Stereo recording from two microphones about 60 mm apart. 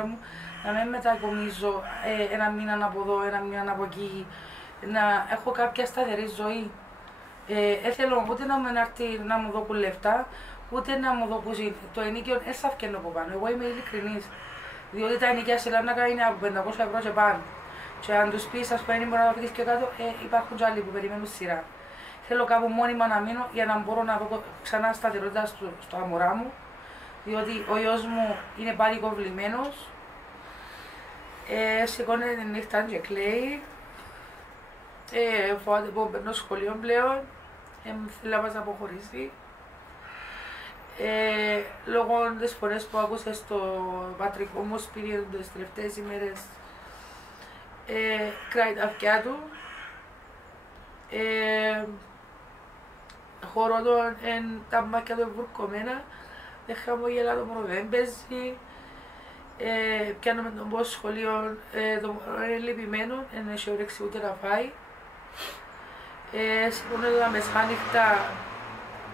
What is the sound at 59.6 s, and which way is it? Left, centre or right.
Speech, centre.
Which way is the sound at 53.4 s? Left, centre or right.
Centre.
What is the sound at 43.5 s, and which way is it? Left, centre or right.
A woman's voice, centre.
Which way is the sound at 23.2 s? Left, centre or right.
Centre.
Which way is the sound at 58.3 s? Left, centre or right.
Centre.